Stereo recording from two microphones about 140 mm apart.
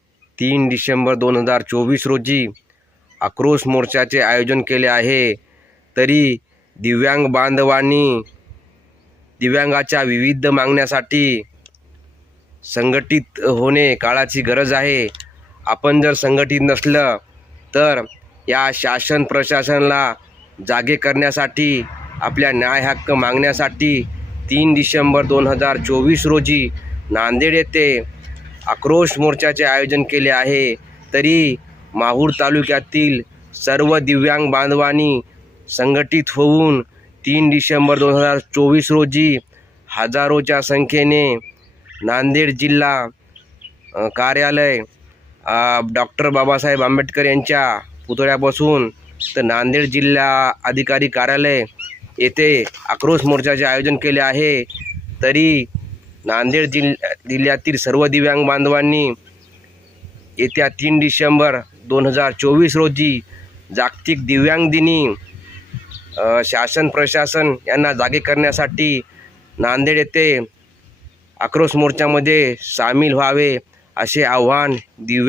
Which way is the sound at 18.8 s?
15° right (ahead or behind).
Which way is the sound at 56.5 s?
15° right (ahead or behind).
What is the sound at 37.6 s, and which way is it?
Speech, 15° right (ahead or behind).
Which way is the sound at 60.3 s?
15° right (ahead or behind).